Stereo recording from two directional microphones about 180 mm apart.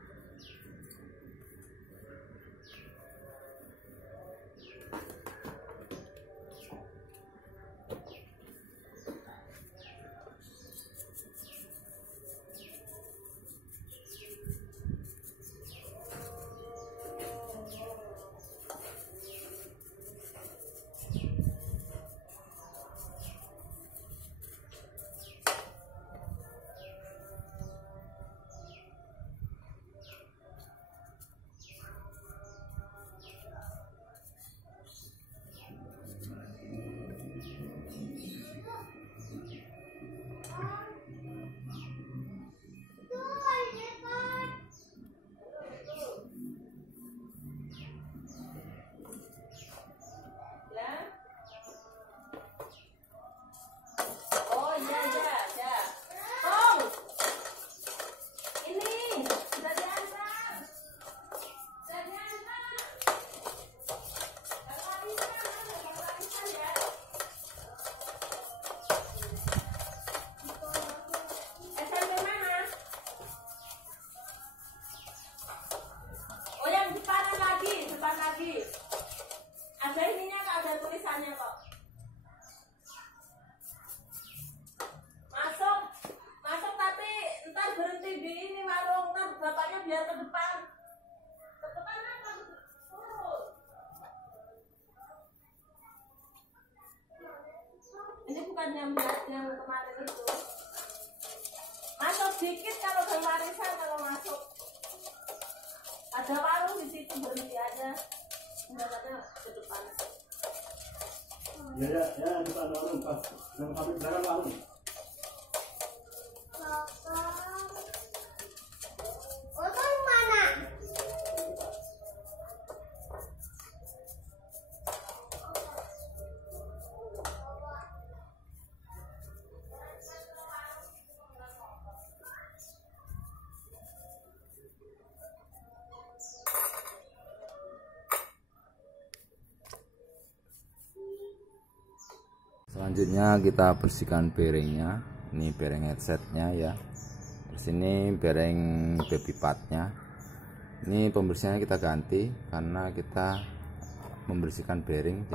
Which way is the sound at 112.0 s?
Centre (ahead or behind).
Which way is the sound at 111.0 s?
Centre (ahead or behind).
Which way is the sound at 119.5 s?
15° right (ahead or behind).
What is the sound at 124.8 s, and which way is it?
Music, centre (ahead or behind).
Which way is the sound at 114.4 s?
Centre (ahead or behind).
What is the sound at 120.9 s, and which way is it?
Music, centre (ahead or behind).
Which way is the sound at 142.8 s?
20° right (ahead or behind).